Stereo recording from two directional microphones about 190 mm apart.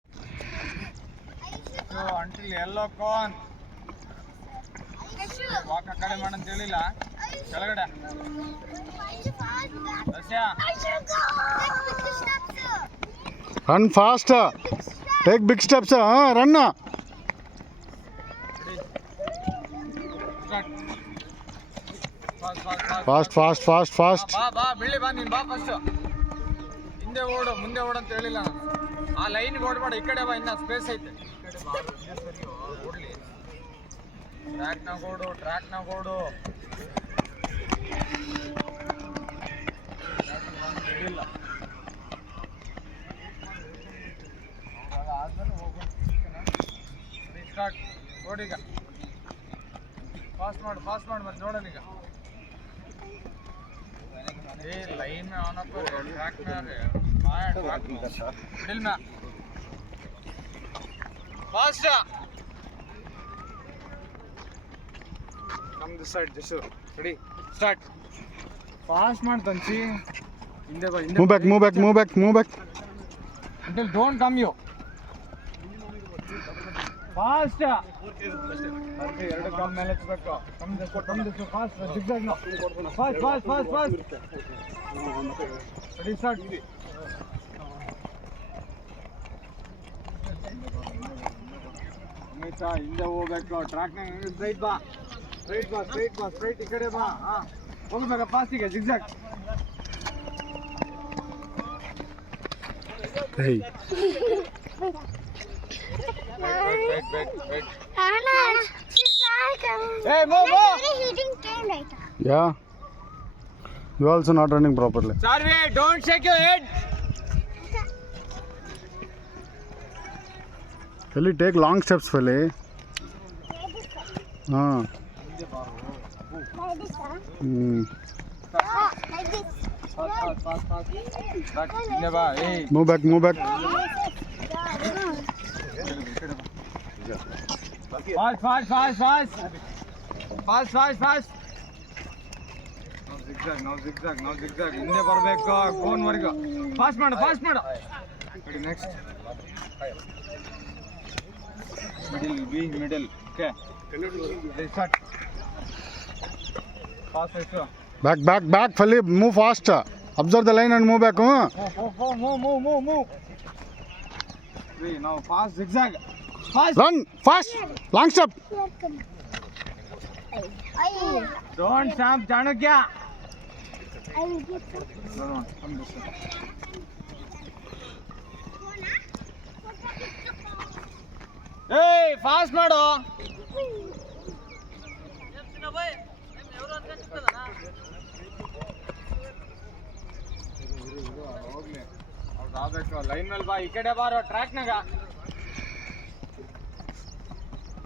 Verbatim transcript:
So until yellow cone. Walk a kade madam telila. Kelagade. Asya. Run faster. Take big steps. Huh? Run na. Fast, fast, fast, fast. Ba, ba, billi ba, nin ba first. Inde odu, munde odu anta helilla nanu. Aa line odbada ikkade ba inna space aite. Ikkade ba sari odli. Track na odu, track na odu. Helilla. Aga admele ಹೋಗೋಣ. Start. ಓಡಿಗ. Fast ಮಾಡು, fast ಮಾಡು ಮತ್ತೆ ನೋಡೋಣ ಈಗ. ए line में आना पर track में आ रहे हैं हां ट्रैक मिडिल में fast come this side just ready start fast माड तंची ಹಿಂದೆ ಬಾ ಹಿಂದೆ move back move back move back move back until don't come you fast ಅರ್ಧೆ ಎರಡು ಕಮ್ ಮೇಲೆ ಎತ್ತಬೇಕು come this come this fast zigzag no fast fast fast fast ready start ಮೇಚಾ ಹಿಂದೆ ಹೋಗಬೇಕು track ನ straight ಬಾ ಸ್ಟ್ರೈಟ್ ಬಾ ಸ್ಟ್ರೈಟ್ ಬಾ straight ಈ ಕಡೆ ಬಾ ಹಾ ಹೋಗಬೇಕು ಫಾಸ್ಟ್ ಗೆ zigzag hey wait wait wait Anna she's like hey move move hitting ten right yeah you also not running properly Sarvi don't shake your head really take long steps felle ha like this hmm like this fast fast fast back never hey move back move back fast fast fast fast fast fast fast now zigzag now zigzag now zigzag inde barbeku phone varga fast madu fast madu ready next middle be middle okay start fast fast back back back fully move fast observe the line and move back huh? move move move move move see now fast zigzag fast run fast long step don't stop janakya I will get some come this way hey fast mado ಎಪ್ಸಿನ by ಎವರು ಅನ್ಕೊಂಡಿದ್ದಲ್ಲ ಹೋಗ್ಲಿ ಅವ್ರು ಆಗಬೇಕು line ಮೇಲೆ ಬಾ ಈ ಕಡೆ ಬಾರೋ track ನಾಗ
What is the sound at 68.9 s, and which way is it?
Speech, 75° left (ahead or behind).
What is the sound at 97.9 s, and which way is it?
Speech, 20° left (ahead or behind).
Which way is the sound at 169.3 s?
5° right (ahead or behind).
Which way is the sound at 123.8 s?
30° left (ahead or behind).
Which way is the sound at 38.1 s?
5° left (ahead or behind).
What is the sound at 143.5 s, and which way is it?
Speech, 60° left (ahead or behind).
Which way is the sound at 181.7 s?
30° left (ahead or behind).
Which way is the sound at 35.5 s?
5° left (ahead or behind).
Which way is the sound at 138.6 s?
25° left (ahead or behind).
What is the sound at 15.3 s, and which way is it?
Speech, 5° left (ahead or behind).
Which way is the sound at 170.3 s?
65° left (ahead or behind).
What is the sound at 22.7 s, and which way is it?
A man's voice, 5° left (ahead or behind).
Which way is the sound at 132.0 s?
20° left (ahead or behind).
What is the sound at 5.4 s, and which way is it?
Speech, 5° left (ahead or behind).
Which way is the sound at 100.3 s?
30° right (ahead or behind).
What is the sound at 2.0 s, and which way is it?
A child's voice, 10° left (ahead or behind).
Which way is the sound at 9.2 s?
15° left (ahead or behind).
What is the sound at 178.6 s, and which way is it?
Horse, 40° right (ahead or behind).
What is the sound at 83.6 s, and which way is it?
Speech, 45° right (ahead or behind).